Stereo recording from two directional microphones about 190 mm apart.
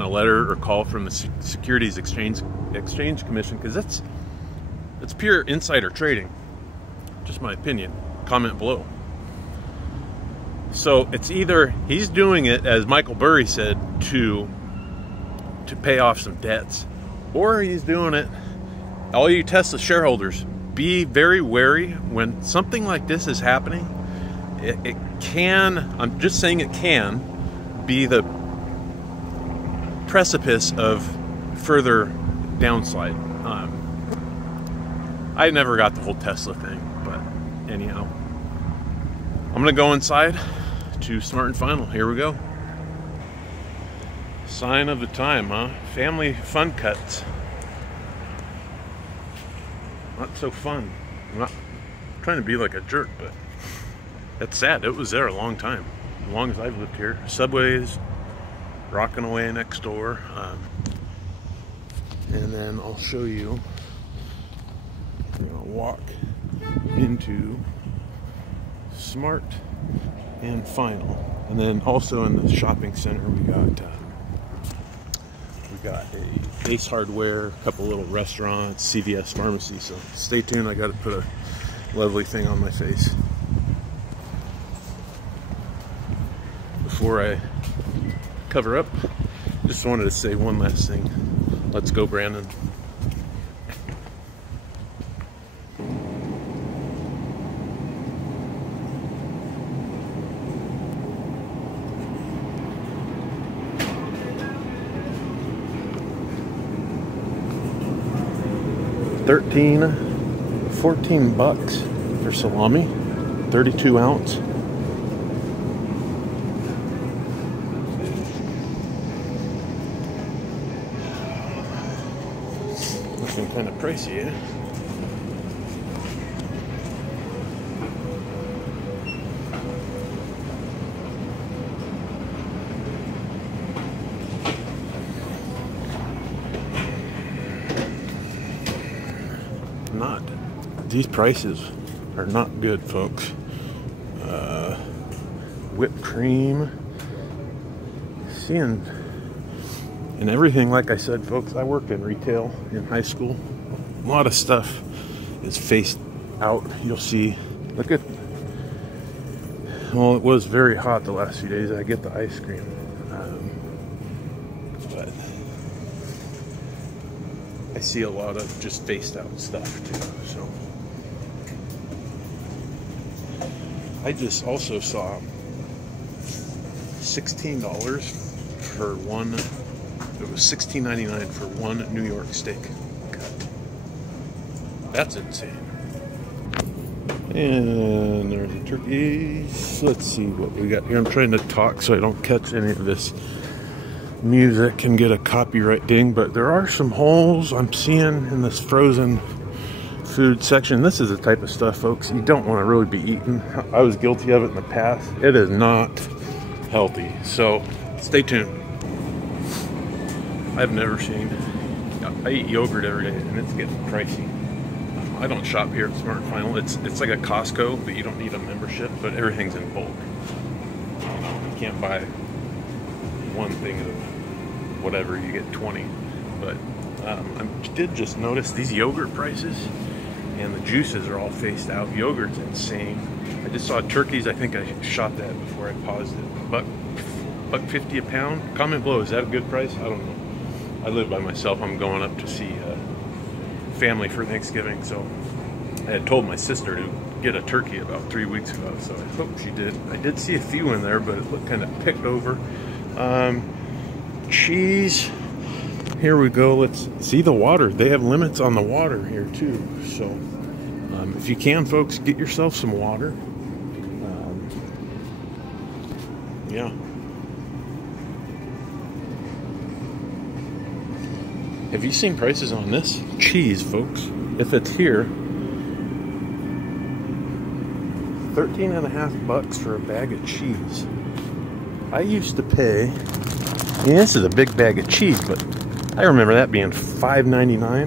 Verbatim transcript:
a letter or call from the Securities Exchange Exchange Commission, because that's it's pure insider trading. Just my opinion. Comment below. So it's either he's doing it, as Michael Burry said, to to pay off some debts, or he's doing it. All you Tesla shareholders, be very wary when something like this is happening. It, it can, I'm just saying it can, be the precipice of further downslide. Um, I never got the whole Tesla thing, but anyhow. I'm gonna go inside to Smart and Final. Here we go. Sign of the time, huh? Family fun cuts. Not so fun. I'm not trying to be like a jerk, but that's sad. It was there a long time, as long as I've lived here. Subway's rocking away next door. Um, and then I'll show you. I'm gonna walk into Smart and Final, and then also in the shopping center we got uh, we got a Ace Hardware, a couple little restaurants, C V S Pharmacy. So stay tuned. I got to put a lovely thing on my face before I cover up. Just wanted to say one last thing. Let's go, Brandon. thirteen, fourteen bucks for salami, thirty-two ounce. Looking kind of pricey, eh? Not. These prices are not good, folks. Uh, whipped cream. Seeing and everything, like I said, folks, I worked in retail in high school. A lot of stuff is faced out. You'll see. Look at, well, it was very hot the last few days. I get the ice cream. Um, but I see a lot of just faced out stuff too, so. I just also saw sixteen dollars for one, it was sixteen ninety-nine for one New York steak cut. That's insane. And there's the turkeys. Let's see what we got here. I'm trying to talk so I don't catch any of this music and get a copyright ding, but there are some holes I'm seeing in this frozen food section. This is the type of stuff, folks, you don't want to really be eating. I was guilty of it in the past. It is not healthy, so stay tuned. I've never seen, I eat yogurt every day and it's getting pricey. I don't shop here at Smart and Final. It's it's like a Costco, but you don't need a membership, but everything's in bulk. You can't buy one thing of whatever, you get twenty. But um, I did just notice these yogurt prices and the juices are all faced out. Yogurt's insane. I just saw turkeys. I think I shot that before I paused it. Buck, buck fifty a pound. Comment below, is that a good price? I don't know. I live by myself. I'm going up to see uh, family for Thanksgiving, so I had told my sister to get a turkey about three weeks ago, so I hope she did. I did see a few in there, but it looked kind of picked over. Um, cheese, here we go. Let's see the water. They have limits on the water here too, so um, if you can, folks, get yourself some water. Um, yeah. Have you seen prices on this? Cheese, folks. If it's here, thirteen and a half bucks for a bag of cheese. I used to pay, I mean, this is a big bag of cheese, but I remember that being five ninety-nine.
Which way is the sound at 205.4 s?
25° right (ahead or behind).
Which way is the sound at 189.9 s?
40° right (ahead or behind).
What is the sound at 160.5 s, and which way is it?
Speech, 20° right (ahead or behind).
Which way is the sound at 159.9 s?
40° right (ahead or behind).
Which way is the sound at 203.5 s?
10° right (ahead or behind).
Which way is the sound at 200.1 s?
25° right (ahead or behind).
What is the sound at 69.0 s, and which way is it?
Speech, 50° right (ahead or behind).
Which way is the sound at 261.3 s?
50° right (ahead or behind).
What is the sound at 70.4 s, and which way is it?
A man's voice, 35° right (ahead or behind).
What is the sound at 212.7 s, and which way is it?
Speech, 5° left (ahead or behind).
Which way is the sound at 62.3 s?
20° right (ahead or behind).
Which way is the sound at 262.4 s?
65° right (ahead or behind).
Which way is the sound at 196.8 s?
30° right (ahead or behind).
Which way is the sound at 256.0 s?
65° right (ahead or behind).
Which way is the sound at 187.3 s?
40° right (ahead or behind).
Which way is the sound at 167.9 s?
10° right (ahead or behind).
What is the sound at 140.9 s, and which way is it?
Speech, 30° right (ahead or behind).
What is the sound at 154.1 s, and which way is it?
Speech, 35° right (ahead or behind).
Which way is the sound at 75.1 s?
30° right (ahead or behind).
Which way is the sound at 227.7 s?
Centre (ahead or behind).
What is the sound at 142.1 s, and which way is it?
Speech, 25° right (ahead or behind).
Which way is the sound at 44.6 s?
5° left (ahead or behind).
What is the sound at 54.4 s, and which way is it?
Speech, 5° right (ahead or behind).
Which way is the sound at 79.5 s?
30° right (ahead or behind).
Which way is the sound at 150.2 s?
35° right (ahead or behind).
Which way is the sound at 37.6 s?
10° right (ahead or behind).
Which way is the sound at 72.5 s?
40° right (ahead or behind).